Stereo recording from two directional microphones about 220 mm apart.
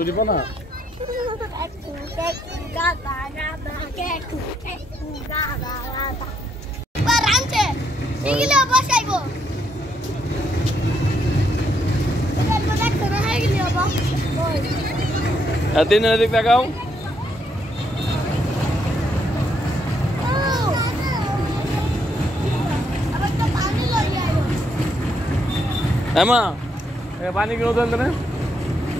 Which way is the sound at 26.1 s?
Centre (ahead or behind).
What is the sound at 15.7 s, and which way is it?
Speech, centre (ahead or behind).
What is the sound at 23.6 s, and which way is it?
Vehicle, 15° right (ahead or behind).